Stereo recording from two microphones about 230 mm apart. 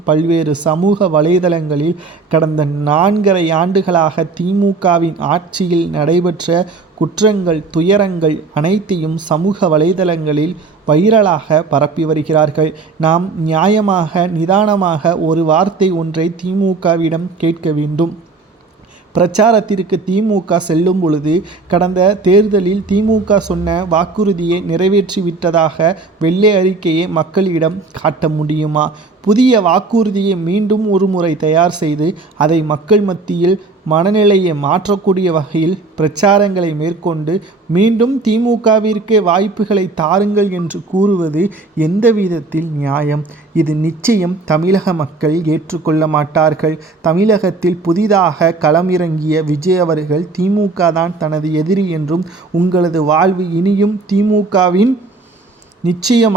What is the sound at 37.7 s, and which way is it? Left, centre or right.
Speech, right.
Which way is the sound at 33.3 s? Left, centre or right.
Right.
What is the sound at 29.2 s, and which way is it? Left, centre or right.
Speech, centre.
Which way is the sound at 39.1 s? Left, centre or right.
Centre.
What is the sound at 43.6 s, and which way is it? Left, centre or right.
Speech, centre.